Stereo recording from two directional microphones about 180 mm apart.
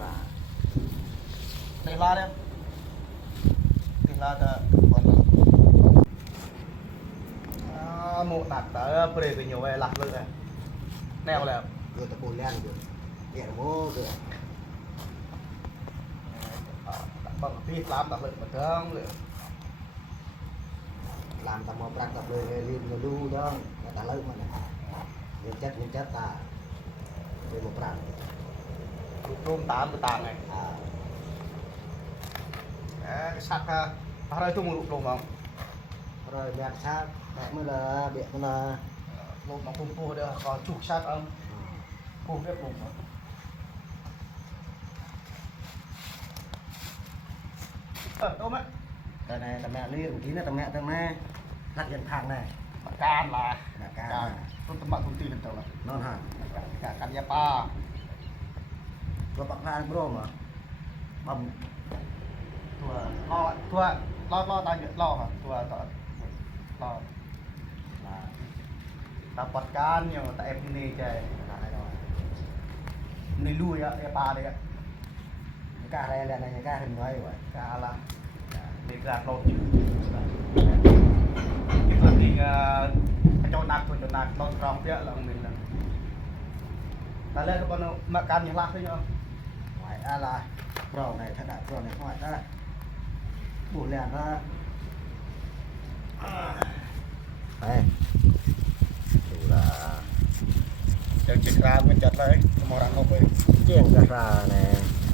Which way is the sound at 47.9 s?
10° right (ahead or behind).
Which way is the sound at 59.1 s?
10° left (ahead or behind).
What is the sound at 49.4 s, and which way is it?
Speech, 5° left (ahead or behind).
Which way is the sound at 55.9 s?
15° left (ahead or behind).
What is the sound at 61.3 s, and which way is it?
Speech, 10° left (ahead or behind).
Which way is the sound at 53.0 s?
5° right (ahead or behind).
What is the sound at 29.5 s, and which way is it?
A man's voice, 15° left (ahead or behind).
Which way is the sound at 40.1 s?
5° left (ahead or behind).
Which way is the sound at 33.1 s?
5° left (ahead or behind).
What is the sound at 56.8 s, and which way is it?
Speech, 10° right (ahead or behind).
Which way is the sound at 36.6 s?
25° right (ahead or behind).